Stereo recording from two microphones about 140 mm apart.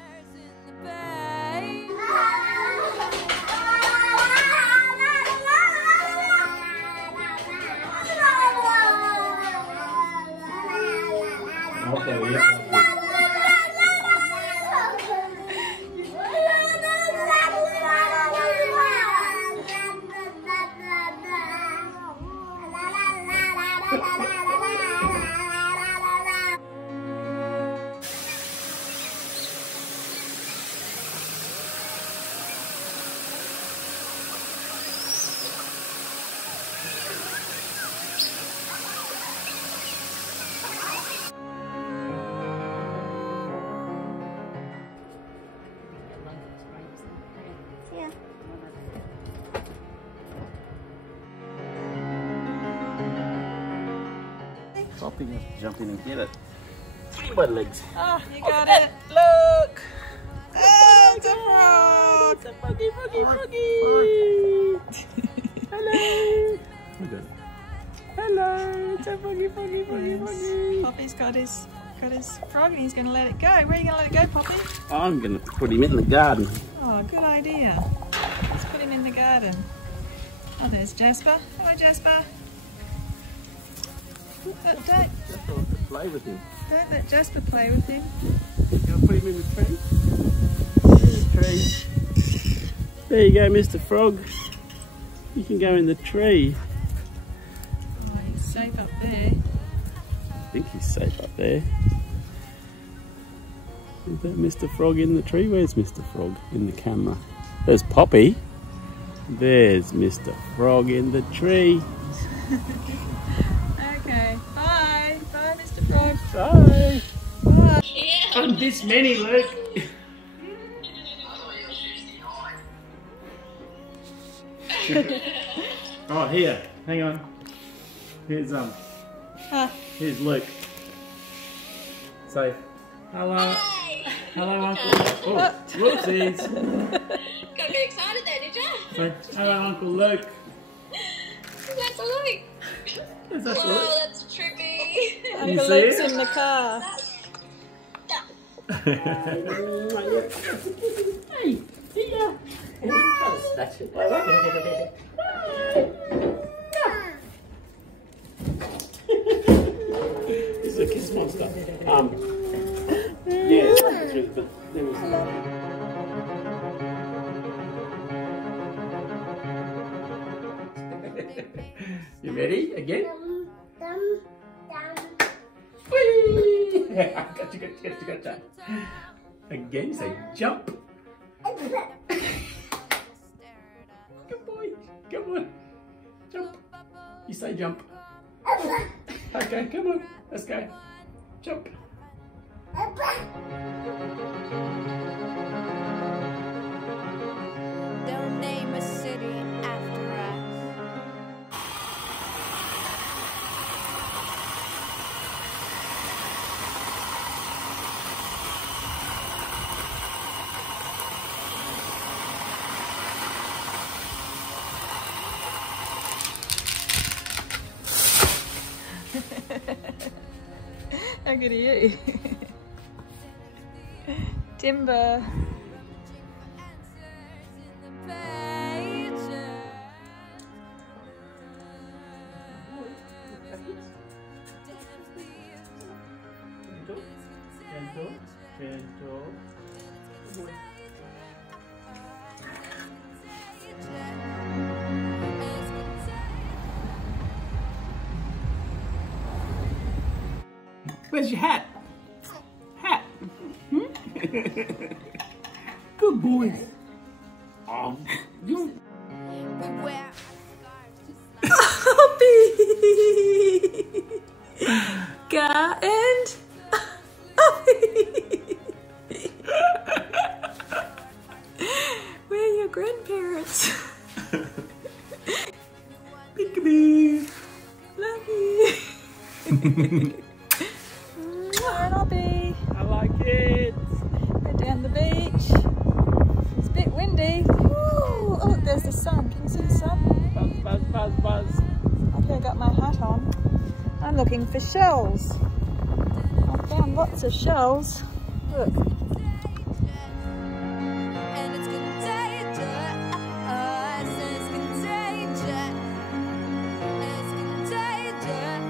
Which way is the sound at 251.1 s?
5° left (ahead or behind).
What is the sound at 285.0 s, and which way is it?
Music, 5° left (ahead or behind).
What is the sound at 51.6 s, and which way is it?
Music, centre (ahead or behind).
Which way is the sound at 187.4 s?
5° left (ahead or behind).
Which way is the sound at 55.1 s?
30° right (ahead or behind).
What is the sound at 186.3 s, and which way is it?
Music, centre (ahead or behind).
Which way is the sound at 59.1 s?
Centre (ahead or behind).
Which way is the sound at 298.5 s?
20° left (ahead or behind).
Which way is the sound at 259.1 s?
Centre (ahead or behind).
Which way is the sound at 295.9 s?
5° left (ahead or behind).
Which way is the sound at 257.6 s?
15° left (ahead or behind).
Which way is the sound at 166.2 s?
Centre (ahead or behind).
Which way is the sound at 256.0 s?
10° left (ahead or behind).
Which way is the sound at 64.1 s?
Centre (ahead or behind).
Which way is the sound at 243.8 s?
Centre (ahead or behind).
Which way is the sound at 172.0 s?
Centre (ahead or behind).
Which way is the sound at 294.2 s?
5° left (ahead or behind).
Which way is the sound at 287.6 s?
5° left (ahead or behind).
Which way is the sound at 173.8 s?
15° right (ahead or behind).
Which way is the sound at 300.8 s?
Centre (ahead or behind).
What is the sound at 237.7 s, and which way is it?
Music, centre (ahead or behind).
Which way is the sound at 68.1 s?
20° right (ahead or behind).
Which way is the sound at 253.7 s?
10° left (ahead or behind).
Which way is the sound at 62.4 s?
Centre (ahead or behind).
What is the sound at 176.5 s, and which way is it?
Music, centre (ahead or behind).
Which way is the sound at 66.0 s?
50° left (ahead or behind).